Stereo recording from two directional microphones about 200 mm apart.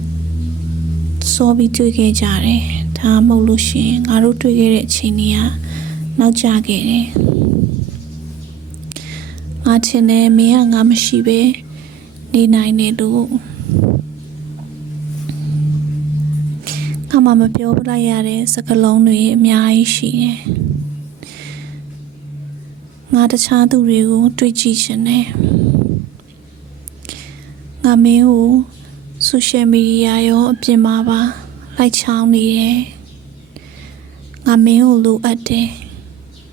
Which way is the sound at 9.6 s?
45° right (ahead or behind).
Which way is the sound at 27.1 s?
45° right (ahead or behind).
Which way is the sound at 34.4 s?
50° right (ahead or behind).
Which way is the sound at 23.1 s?
50° right (ahead or behind).